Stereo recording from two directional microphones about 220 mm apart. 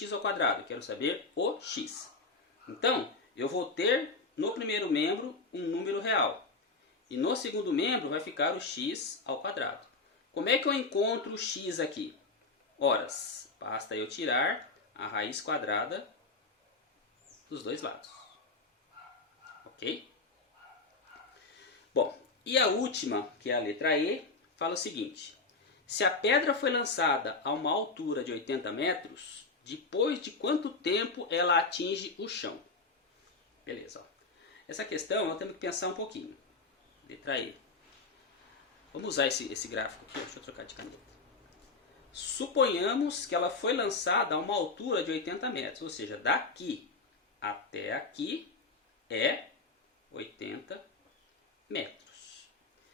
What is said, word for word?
x ao quadrado, quero saber o x. Então, eu vou ter no primeiro membro um número real. E no segundo membro vai ficar o x ao quadrado. Como é que eu encontro o x aqui? Ora, basta eu tirar a raiz quadrada dos dois lados. Ok? Bom, e a última, que é a letra E, fala o seguinte. Se a pedra foi lançada a uma altura de oitenta metros, depois de quanto tempo ela atinge o chão? Beleza. Ó. Essa questão nós temos que pensar um pouquinho. Letra E. Vamos usar esse, esse gráfico aqui. Deixa eu trocar de caneta. Suponhamos que ela foi lançada a uma altura de oitenta metros. Ou seja, daqui até aqui é oitenta metros.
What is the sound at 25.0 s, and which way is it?
Speech, 50° left (ahead or behind).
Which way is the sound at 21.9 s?
50° left (ahead or behind).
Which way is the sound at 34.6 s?
50° left (ahead or behind).